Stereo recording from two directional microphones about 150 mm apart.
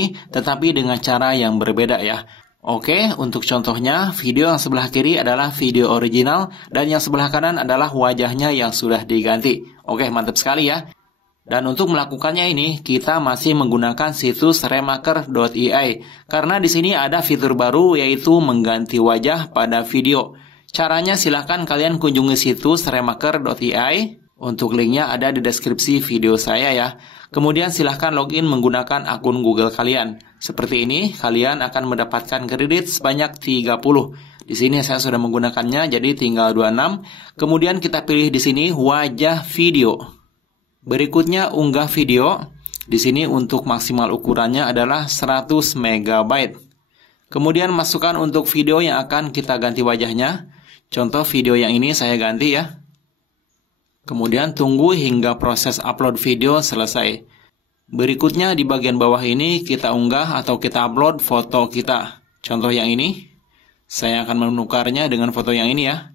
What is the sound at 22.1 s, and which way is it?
Speech, 35° left (ahead or behind).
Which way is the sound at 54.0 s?
45° left (ahead or behind).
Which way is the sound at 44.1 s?
40° left (ahead or behind).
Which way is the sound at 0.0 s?
30° left (ahead or behind).